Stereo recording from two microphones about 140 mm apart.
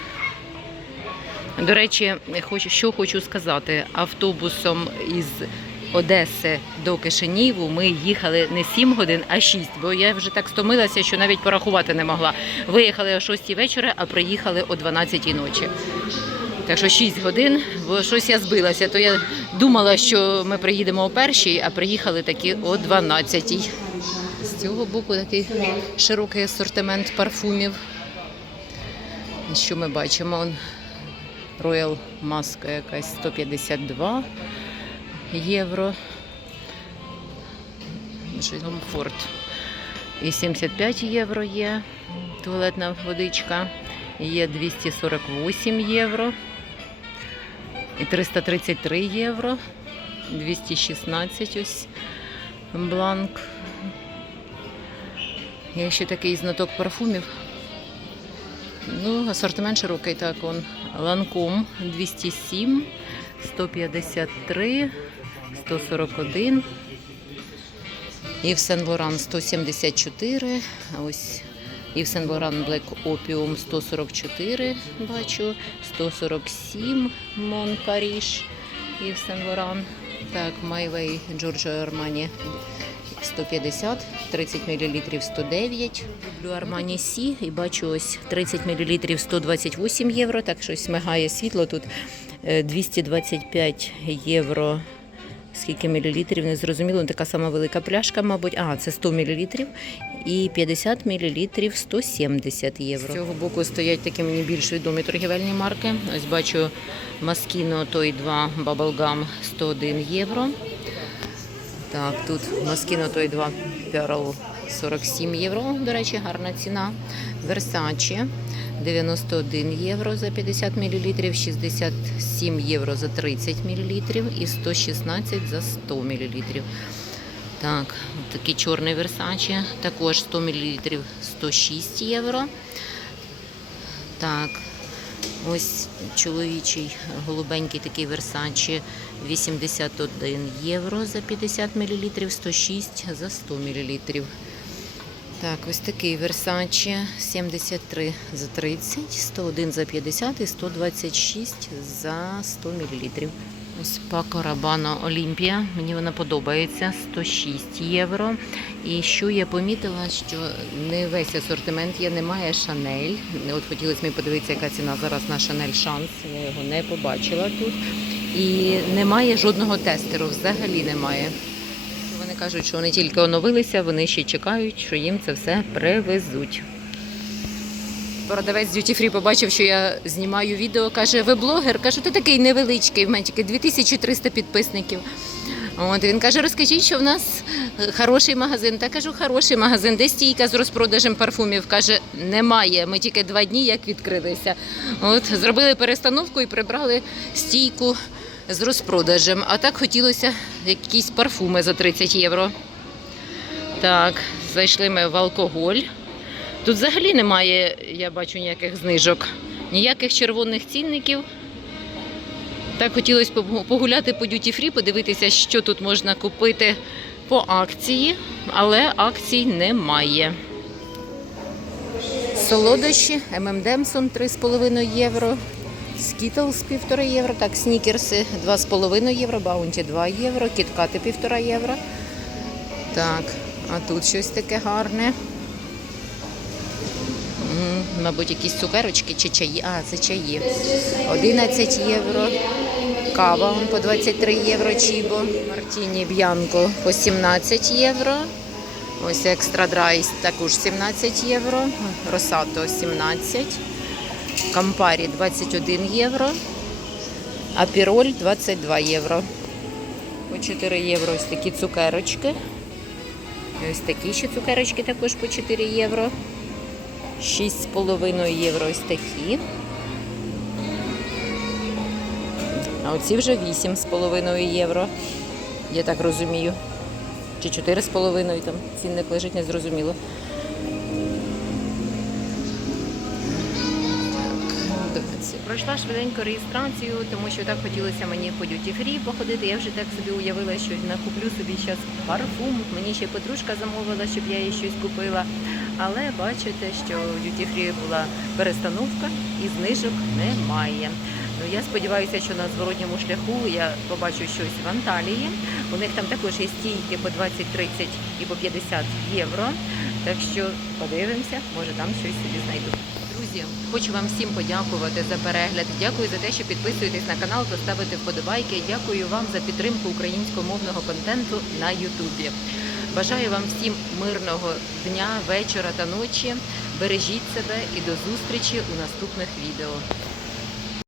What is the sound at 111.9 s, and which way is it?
Speech, centre (ahead or behind).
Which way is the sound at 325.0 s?
Centre (ahead or behind).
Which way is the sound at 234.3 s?
10° left (ahead or behind).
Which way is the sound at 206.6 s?
10° left (ahead or behind).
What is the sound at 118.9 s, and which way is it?
Speech, centre (ahead or behind).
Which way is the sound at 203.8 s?
5° right (ahead or behind).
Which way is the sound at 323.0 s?
5° right (ahead or behind).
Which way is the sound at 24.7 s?
Centre (ahead or behind).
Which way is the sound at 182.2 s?
5° left (ahead or behind).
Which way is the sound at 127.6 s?
Centre (ahead or behind).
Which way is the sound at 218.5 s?
5° right (ahead or behind).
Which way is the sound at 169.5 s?
Centre (ahead or behind).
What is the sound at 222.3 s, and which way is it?
A woman's voice, 10° left (ahead or behind).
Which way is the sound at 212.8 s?
15° left (ahead or behind).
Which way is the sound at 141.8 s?
5° left (ahead or behind).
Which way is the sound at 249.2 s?
Centre (ahead or behind).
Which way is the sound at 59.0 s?
Centre (ahead or behind).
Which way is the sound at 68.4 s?
Centre (ahead or behind).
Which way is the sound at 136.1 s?
10° left (ahead or behind).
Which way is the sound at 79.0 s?
10° right (ahead or behind).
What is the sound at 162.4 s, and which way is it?
Speech, 35° right (ahead or behind).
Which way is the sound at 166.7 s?
15° left (ahead or behind).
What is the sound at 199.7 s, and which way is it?
Speech, 20° right (ahead or behind).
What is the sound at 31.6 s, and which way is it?
Speech, 5° left (ahead or behind).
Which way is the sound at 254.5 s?
Centre (ahead or behind).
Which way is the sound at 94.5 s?
10° left (ahead or behind).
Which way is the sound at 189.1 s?
10° right (ahead or behind).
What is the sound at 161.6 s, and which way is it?
A woman's voice, 5° right (ahead or behind).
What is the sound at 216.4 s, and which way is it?
Speech, centre (ahead or behind).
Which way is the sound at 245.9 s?
10° left (ahead or behind).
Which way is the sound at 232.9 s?
5° left (ahead or behind).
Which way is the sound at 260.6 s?
Centre (ahead or behind).